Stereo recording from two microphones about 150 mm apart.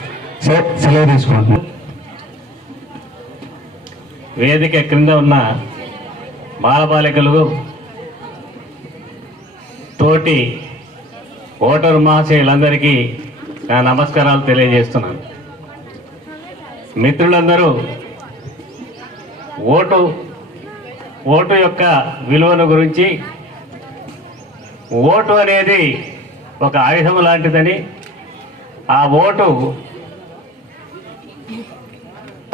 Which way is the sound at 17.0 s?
55° right (ahead or behind).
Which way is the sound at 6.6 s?
50° right (ahead or behind).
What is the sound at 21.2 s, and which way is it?
A man's voice, 55° right (ahead or behind).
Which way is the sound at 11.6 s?
50° right (ahead or behind).